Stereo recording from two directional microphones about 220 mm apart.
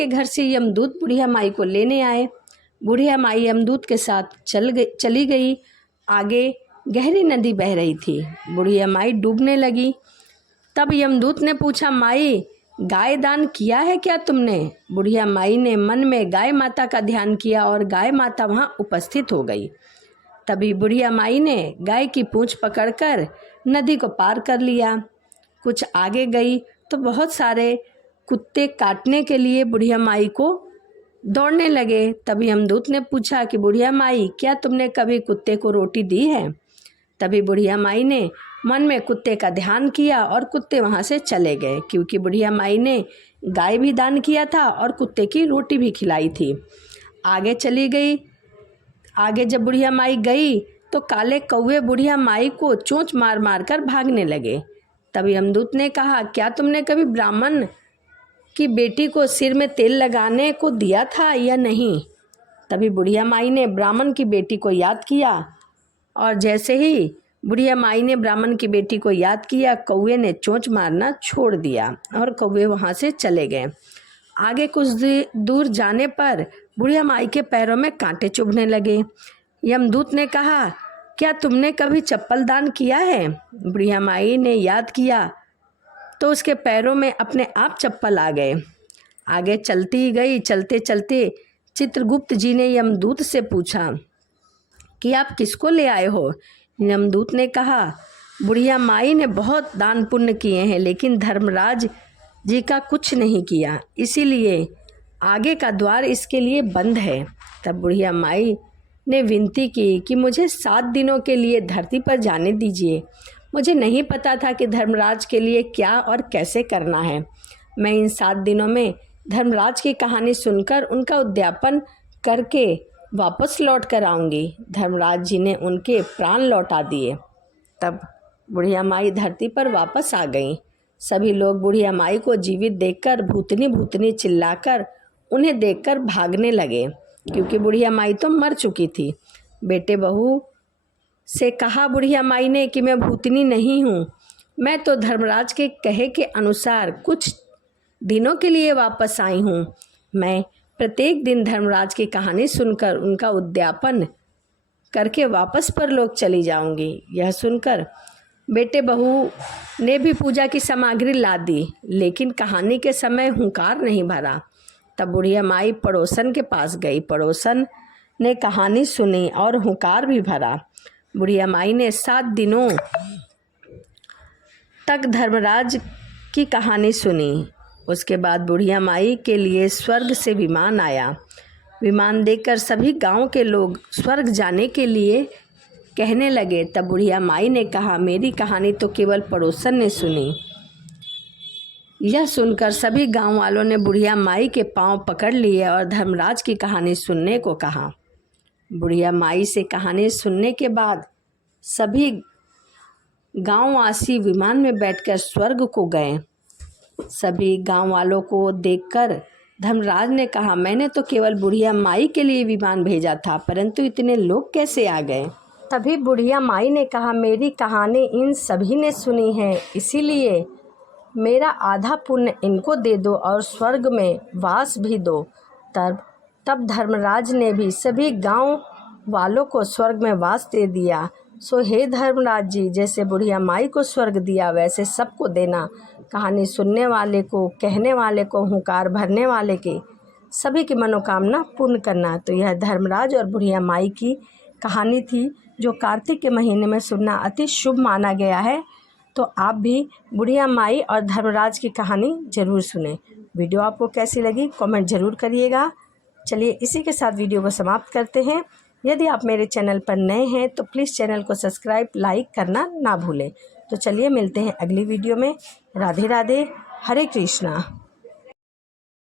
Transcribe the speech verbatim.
के घर से यमदूत बुढ़िया माई को लेने आए। बुढ़िया माई यमदूत के साथ चल गई चली गई। आगे गहरी नदी बह रही थी। बुढ़िया माई डूबने लगी। तब यमदूत ने पूछा, माई गाय दान किया है क्या तुमने? बुढ़िया माई ने मन में गाय माता का ध्यान किया और गाय माता वहाँ उपस्थित हो गई। तभी बुढ़िया माई ने गाय की पूंछ पकड़कर नदी को पार कर लिया। कुछ आगे गई तो बहुत सारे कुत्ते काटने के लिए बुढ़िया माई को दौड़ने लगे। तभी यमदूत ने पूछा कि बुढ़िया माई, क्या तुमने कभी कुत्ते को रोटी दी है? तभी बुढ़िया माई ने मन में कुत्ते का ध्यान किया और कुत्ते वहाँ से चले गए, क्योंकि बुढ़िया माई ने गाय भी दान किया था और कुत्ते की रोटी भी खिलाई थी। आगे चली गई। आगे जब बुढ़िया माई गई तो काले कौवे बुढ़िया माई को चोंच मार मार कर भागने लगे। तभी यमदूत ने कहा, क्या तुमने कभी ब्राह्मण की बेटी को सिर में तेल लगाने को दिया था या नहीं? तभी बुढ़िया माई ने ब्राह्मण की बेटी को याद किया और जैसे ही बुढ़िया माई ने ब्राह्मण की बेटी को याद किया, कौवे ने चोंच मारना छोड़ दिया और कौवे वहाँ से चले गए। आगे कुछ दूर जाने पर बुढ़िया माई के पैरों में कांटे चुभने लगे। यमदूत ने कहा, क्या तुमने कभी चप्पल दान किया है? बुढ़िया माई ने याद किया तो उसके पैरों में अपने आप चप्पल आ गए। आगे चलती गई। चलते चलते चित्रगुप्त जी ने यमदूत से पूछा कि आप किसको ले आए हो? यमदूत ने कहा, बुढ़िया माई ने बहुत दान पुण्य किए हैं, लेकिन धर्मराज जी का कुछ नहीं किया, इसीलिए आगे का द्वार इसके लिए बंद है। तब बुढ़िया माई ने विनती की कि मुझे सात दिनों के लिए धरती पर जाने दीजिए। मुझे नहीं पता था कि धर्मराज के लिए क्या और कैसे करना है। मैं इन सात दिनों में धर्मराज की कहानी सुनकर उनका उद्यापन करके वापस लौट कर आऊँगी। धर्मराज जी ने उनके प्राण लौटा दिए। तब बुढ़िया माई धरती पर वापस आ गईं। सभी लोग बुढ़िया माई को जीवित देखकर भूतनी भूतनी चिल्लाकर उन्हें देखकर भागने लगे, क्योंकि बुढ़िया माई तो मर चुकी थी। बेटे बहू से कहा बुढ़िया माई ने कि मैं भूतनी नहीं हूँ, मैं तो धर्मराज के कहे के अनुसार कुछ दिनों के लिए वापस आई हूँ। मैं प्रत्येक दिन धर्मराज की कहानी सुनकर उनका उद्यापन करके वापस परलोक चली जाऊंगी। यह सुनकर बेटे बहू ने भी पूजा की सामग्री ला दी, लेकिन कहानी के समय हुंकार नहीं भरा। तब बुढ़िया माई पड़ोसन के पास गई। पड़ोसन ने कहानी सुनी और हुंकार भी भरा। बुढ़िया माई ने सात दिनों तक धर्मराज की कहानी सुनी। उसके बाद बुढ़िया माई के लिए स्वर्ग से विमान आया। विमान देखकर सभी गांव के लोग स्वर्ग जाने के लिए कहने लगे। तब बुढ़िया माई ने कहा, मेरी कहानी तो केवल पड़ोसन ने सुनी। यह सुनकर सभी गांव वालों ने बुढ़िया माई के पांव पकड़ लिए और धर्मराज की कहानी सुनने को कहा। बुढ़िया माई से कहानी सुनने के बाद सभी गांववासी विमान में बैठकर स्वर्ग को गए। सभी गांव वालों को देखकर धर्मराज ने कहा, मैंने तो केवल बुढ़िया माई के लिए विमान भेजा था, परंतु इतने लोग कैसे आ गए? तभी बुढ़िया माई ने कहा, मेरी कहानी इन सभी ने सुनी है, इसीलिए मेरा आधा पुण्य इनको दे दो और स्वर्ग में वास भी दो। तब तब धर्मराज ने भी सभी गांव वालों को स्वर्ग में वास दे दिया। सो हे धर्मराज जी, जैसे बुढ़िया माई को स्वर्ग दिया वैसे सबको देना। कहानी सुनने वाले को, कहने वाले को, हुंकार भरने वाले के सभी की मनोकामना पूर्ण करना। तो यह धर्मराज और बुढ़िया माई की कहानी थी, जो कार्तिक के महीने में सुनना अति शुभ माना गया है। तो आप भी बुढ़िया माई और धर्मराज की कहानी ज़रूर सुने। वीडियो आपको कैसी लगी कमेंट ज़रूर करिएगा। चलिए इसी के साथ वीडियो को समाप्त करते हैं। यदि आप मेरे चैनल पर नए हैं तो प्लीज़ चैनल को सब्सक्राइब लाइक करना ना भूलें। तो चलिए मिलते हैं अगली वीडियो में। राधे राधे, हरे कृष्णा।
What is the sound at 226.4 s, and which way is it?
A woman's voice, 5° left (ahead or behind).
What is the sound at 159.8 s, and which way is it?
A woman's voice, 40° right (ahead or behind).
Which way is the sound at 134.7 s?
40° right (ahead or behind).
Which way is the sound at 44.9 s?
45° right (ahead or behind).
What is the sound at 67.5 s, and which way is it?
A woman's voice, 45° right (ahead or behind).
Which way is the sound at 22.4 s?
45° right (ahead or behind).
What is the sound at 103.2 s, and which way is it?
Speech, 50° right (ahead or behind).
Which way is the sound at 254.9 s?
15° left (ahead or behind).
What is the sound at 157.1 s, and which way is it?
Speech, 30° right (ahead or behind).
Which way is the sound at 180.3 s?
40° right (ahead or behind).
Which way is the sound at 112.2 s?
35° right (ahead or behind).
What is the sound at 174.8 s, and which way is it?
Speech, 35° right (ahead or behind).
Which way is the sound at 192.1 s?
40° right (ahead or behind).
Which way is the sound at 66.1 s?
45° right (ahead or behind).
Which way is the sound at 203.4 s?
35° right (ahead or behind).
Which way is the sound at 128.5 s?
20° right (ahead or behind).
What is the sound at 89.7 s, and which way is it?
Speech, 45° right (ahead or behind).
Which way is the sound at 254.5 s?
Centre (ahead or behind).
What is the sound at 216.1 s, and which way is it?
A woman's voice, 10° left (ahead or behind).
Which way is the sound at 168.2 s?
25° right (ahead or behind).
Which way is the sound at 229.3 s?
5° left (ahead or behind).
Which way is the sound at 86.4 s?
45° right (ahead or behind).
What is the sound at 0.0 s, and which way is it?
A woman's voice, 45° right (ahead or behind).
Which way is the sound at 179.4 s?
40° right (ahead or behind).